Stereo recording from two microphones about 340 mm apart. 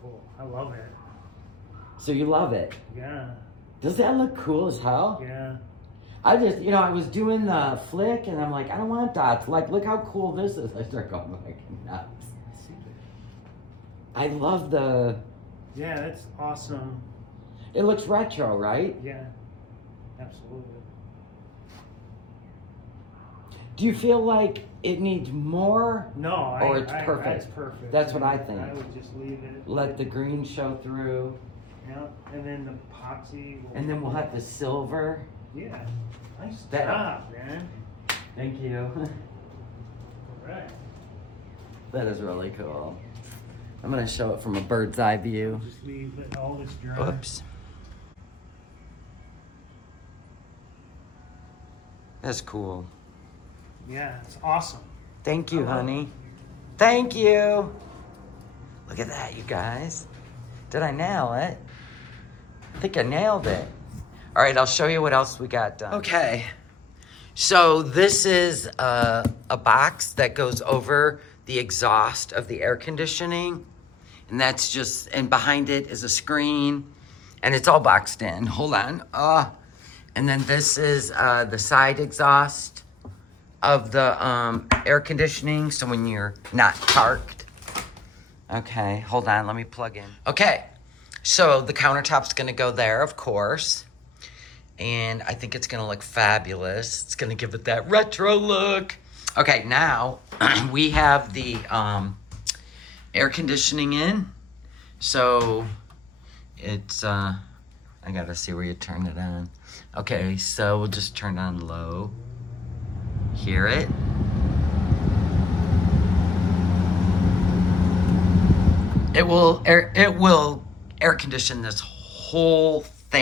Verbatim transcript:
Cool. I love it. So you love it? Yeah. Does that look cool as hell? Yeah. I just, you know, I was doing the flick and I'm like, I don't want dots. Like, look how cool this is. I start going like nuts. I love the... Yeah, that's awesome. It looks retro, right? Yeah, absolutely. Do you feel like it needs more? No, I, or it's I, perfect? That's perfect. That's what I think. I would just leave it. Let the green show through. Yeah, and then the epoxy. Will and then we'll have the silver. Yeah, nice that, job, man. Thank you. All right. That is really cool. I'm gonna show it from a bird's eye view. Just leave it all this dry. Oops. That's cool. Yeah, it's awesome. Thank you, honey. Thank you. Look at that, you guys. Did I nail it? I think I nailed it. All right, I'll show you what else we got done. Okay, so this is a, a box that goes over the exhaust of the air conditioning. And that's just, and behind it is a screen. And it's all boxed in. Hold on. Uh, and then this is uh, the side exhaust of the um, air conditioning. So when you're not parked. Okay, hold on. Let me plug in. Okay, so the countertop's going to go there, of course. And I think it's going to look fabulous. It's going to give it that retro look. Okay, now we have the um, air conditioning in. So it's, uh, I got to see where you turn it on. Okay, so we'll just turn it on low. Hear it? It will air, it will air condition this whole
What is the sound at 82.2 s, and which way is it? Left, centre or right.
Speech, centre.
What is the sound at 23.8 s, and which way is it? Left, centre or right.
A woman's voice, centre.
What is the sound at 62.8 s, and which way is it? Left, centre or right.
Speech, centre.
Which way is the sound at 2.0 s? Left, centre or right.
Centre.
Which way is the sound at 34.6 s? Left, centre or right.
Centre.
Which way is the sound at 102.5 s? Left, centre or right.
Centre.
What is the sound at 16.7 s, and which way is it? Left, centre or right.
Speech, centre.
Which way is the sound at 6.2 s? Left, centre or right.
Centre.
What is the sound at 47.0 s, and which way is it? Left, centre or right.
Speech, centre.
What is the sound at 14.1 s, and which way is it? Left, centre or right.
Speech, centre.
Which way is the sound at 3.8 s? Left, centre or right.
Centre.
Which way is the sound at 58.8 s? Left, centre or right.
Centre.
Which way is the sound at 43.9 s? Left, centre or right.
Centre.